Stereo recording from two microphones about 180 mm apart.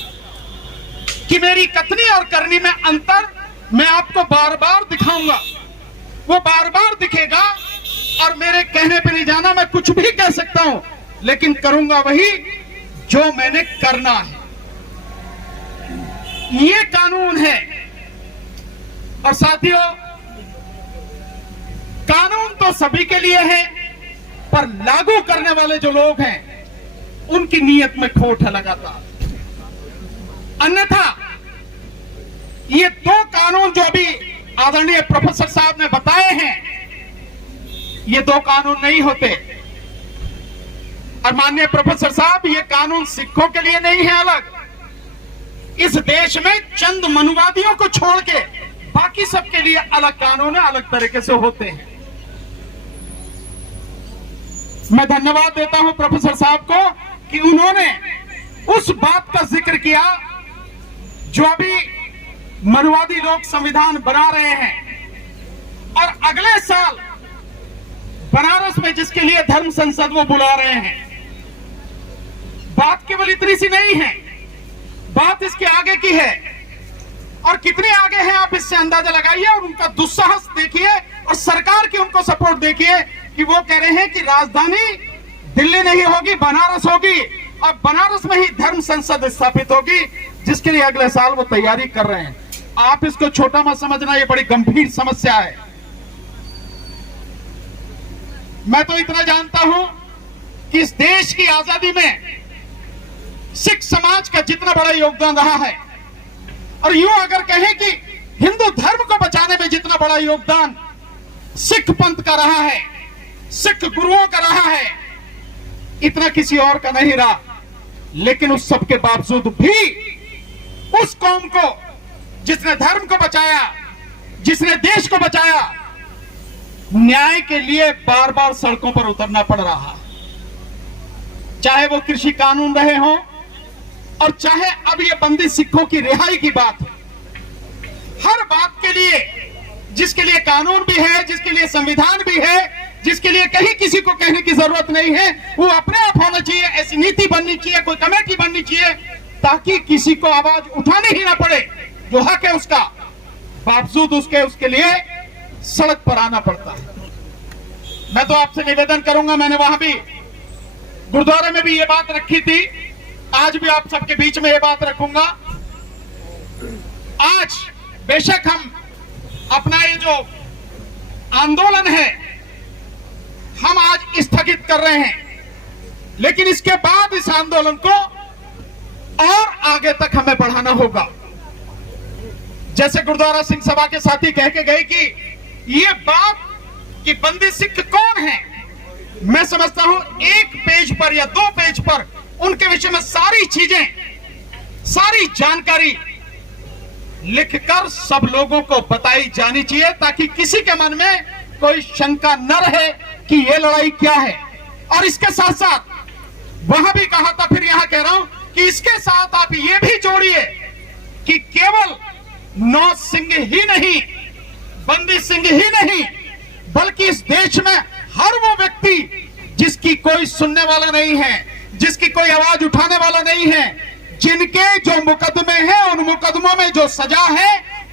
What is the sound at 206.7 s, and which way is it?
A man's voice, 25° left (ahead or behind).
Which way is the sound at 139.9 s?
25° left (ahead or behind).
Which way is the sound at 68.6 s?
35° left (ahead or behind).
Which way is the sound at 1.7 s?
25° left (ahead or behind).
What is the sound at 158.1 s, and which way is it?
A man's voice, 55° left (ahead or behind).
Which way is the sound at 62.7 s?
35° left (ahead or behind).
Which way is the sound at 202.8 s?
55° left (ahead or behind).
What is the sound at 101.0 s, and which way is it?
A woman's voice, 55° left (ahead or behind).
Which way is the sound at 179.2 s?
25° left (ahead or behind).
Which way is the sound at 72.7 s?
35° left (ahead or behind).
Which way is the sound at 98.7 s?
25° left (ahead or behind).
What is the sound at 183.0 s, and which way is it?
Speech, 25° left (ahead or behind).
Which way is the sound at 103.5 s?
25° left (ahead or behind).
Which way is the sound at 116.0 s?
55° left (ahead or behind).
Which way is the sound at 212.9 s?
30° left (ahead or behind).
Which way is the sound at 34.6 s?
30° left (ahead or behind).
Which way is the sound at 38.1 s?
30° left (ahead or behind).